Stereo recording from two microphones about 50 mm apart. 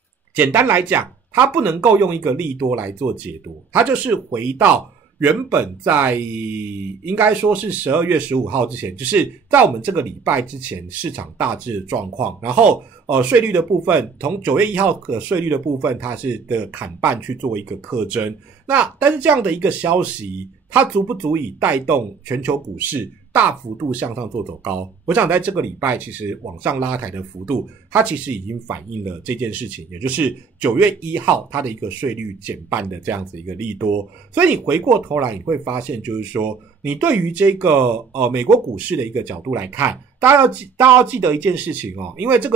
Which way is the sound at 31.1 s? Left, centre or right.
Right.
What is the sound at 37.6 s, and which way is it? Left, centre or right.
Speech, right.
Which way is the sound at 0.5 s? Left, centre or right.
Right.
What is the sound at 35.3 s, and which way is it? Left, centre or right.
Speech, right.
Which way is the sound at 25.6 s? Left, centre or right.
Right.